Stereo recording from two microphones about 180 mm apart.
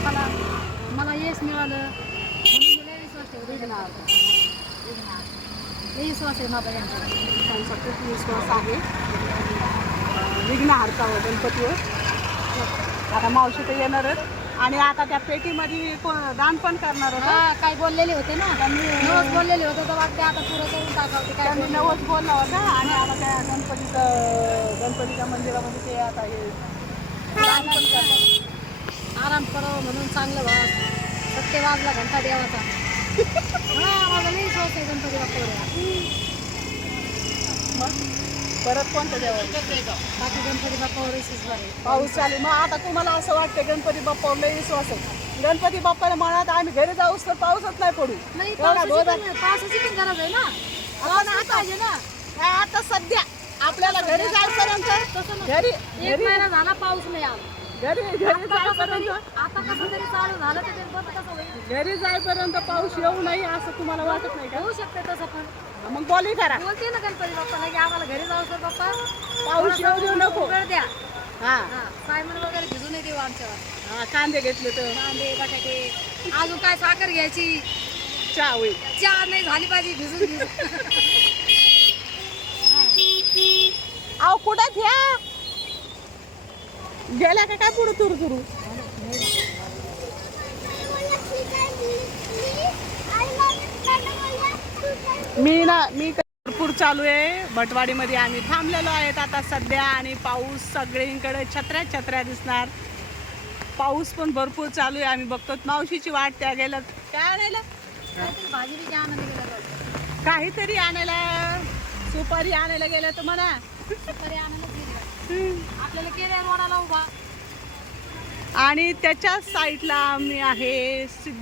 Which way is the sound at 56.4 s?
55° right (ahead or behind).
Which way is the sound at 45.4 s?
15° left (ahead or behind).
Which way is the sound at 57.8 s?
5° right (ahead or behind).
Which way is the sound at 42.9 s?
20° left (ahead or behind).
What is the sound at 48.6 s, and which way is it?
Speech, 25° left (ahead or behind).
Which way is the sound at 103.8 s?
Centre (ahead or behind).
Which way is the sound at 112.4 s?
25° right (ahead or behind).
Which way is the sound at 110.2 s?
15° right (ahead or behind).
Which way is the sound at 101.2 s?
5° right (ahead or behind).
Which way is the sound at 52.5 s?
20° left (ahead or behind).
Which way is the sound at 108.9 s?
25° right (ahead or behind).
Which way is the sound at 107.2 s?
25° right (ahead or behind).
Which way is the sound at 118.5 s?
5° right (ahead or behind).